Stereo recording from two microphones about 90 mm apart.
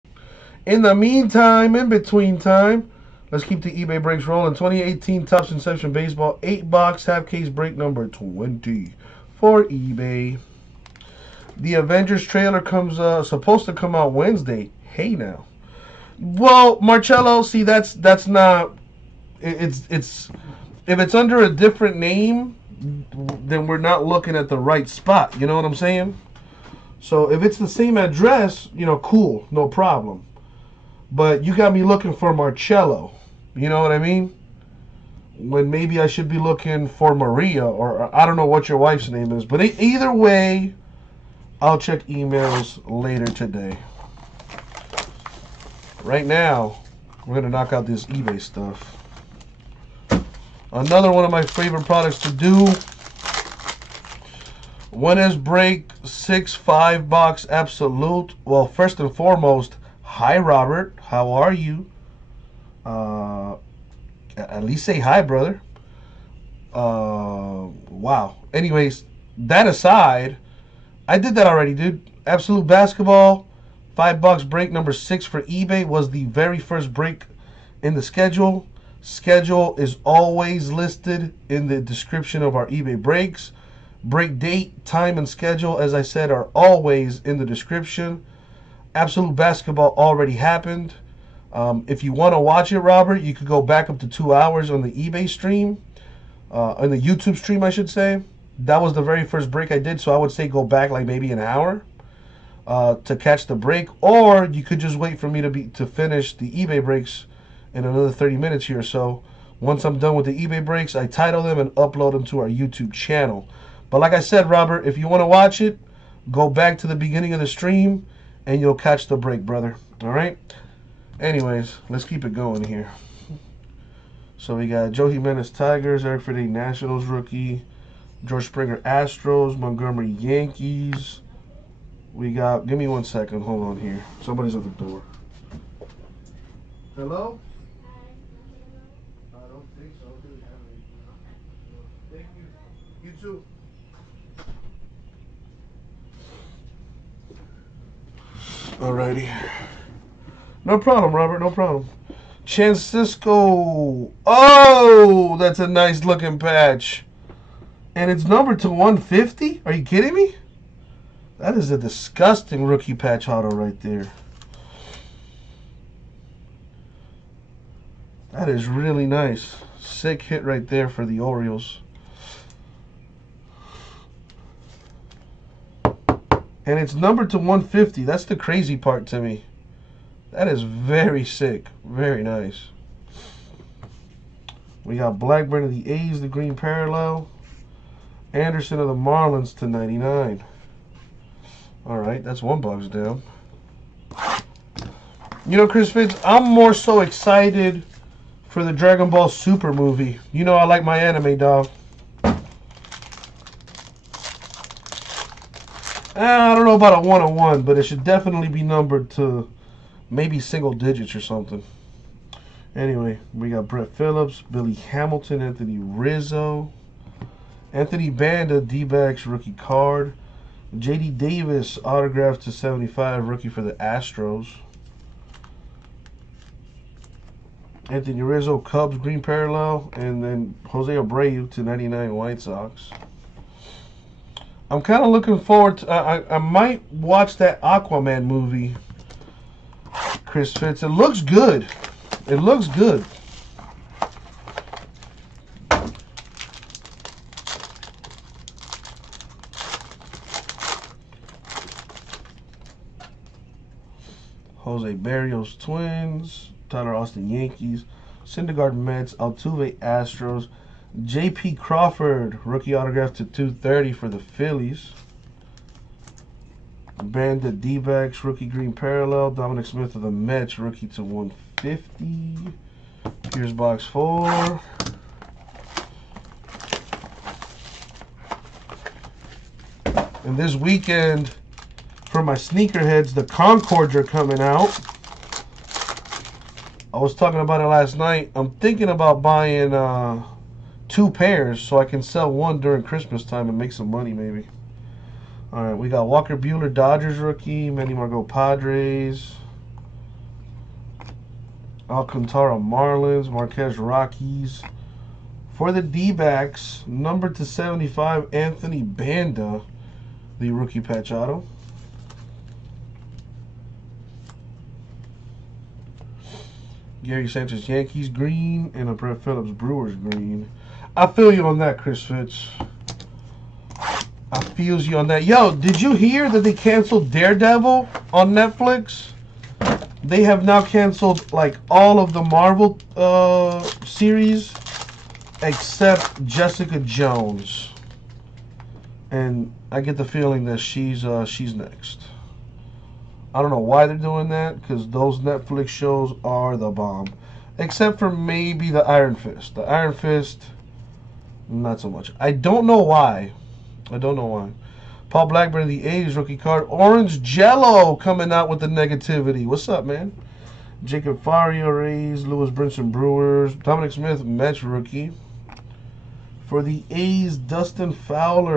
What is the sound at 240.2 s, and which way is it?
Speech, 10° left (ahead or behind).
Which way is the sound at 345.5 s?
5° left (ahead or behind).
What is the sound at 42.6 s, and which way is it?
Speech, 5° left (ahead or behind).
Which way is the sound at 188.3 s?
5° left (ahead or behind).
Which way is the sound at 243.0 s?
5° right (ahead or behind).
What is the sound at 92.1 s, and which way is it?
Speech, 5° left (ahead or behind).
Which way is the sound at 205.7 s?
5° right (ahead or behind).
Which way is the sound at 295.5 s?
5° left (ahead or behind).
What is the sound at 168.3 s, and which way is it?
Speech, 5° left (ahead or behind).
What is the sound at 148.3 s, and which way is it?
Speech, 10° left (ahead or behind).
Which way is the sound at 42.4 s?
5° right (ahead or behind).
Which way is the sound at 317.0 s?
5° left (ahead or behind).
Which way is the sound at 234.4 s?
5° left (ahead or behind).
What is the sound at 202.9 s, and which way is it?
Crumpling, centre (ahead or behind).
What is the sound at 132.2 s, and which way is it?
Speech, 5° left (ahead or behind).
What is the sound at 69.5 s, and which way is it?
A man's voice, 10° left (ahead or behind).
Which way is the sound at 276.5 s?
5° right (ahead or behind).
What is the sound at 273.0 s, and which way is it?
Speech, centre (ahead or behind).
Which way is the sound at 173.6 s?
5° left (ahead or behind).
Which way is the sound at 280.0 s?
5° left (ahead or behind).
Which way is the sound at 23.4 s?
15° left (ahead or behind).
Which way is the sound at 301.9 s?
5° left (ahead or behind).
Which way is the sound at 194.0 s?
5° right (ahead or behind).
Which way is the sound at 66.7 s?
5° left (ahead or behind).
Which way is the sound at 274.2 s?
10° right (ahead or behind).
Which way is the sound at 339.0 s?
5° left (ahead or behind).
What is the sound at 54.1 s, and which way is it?
Speech, 5° left (ahead or behind).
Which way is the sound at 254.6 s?
10° left (ahead or behind).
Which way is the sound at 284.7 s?
10° right (ahead or behind).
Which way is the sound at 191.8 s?
10° left (ahead or behind).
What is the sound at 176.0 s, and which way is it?
Knock, 15° right (ahead or behind).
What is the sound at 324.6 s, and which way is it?
Speech, 15° left (ahead or behind).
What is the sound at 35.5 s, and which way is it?
Speech, 10° left (ahead or behind).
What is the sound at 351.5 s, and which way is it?
Speech, 5° left (ahead or behind).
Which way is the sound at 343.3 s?
5° left (ahead or behind).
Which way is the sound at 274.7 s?
Centre (ahead or behind).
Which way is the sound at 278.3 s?
10° right (ahead or behind).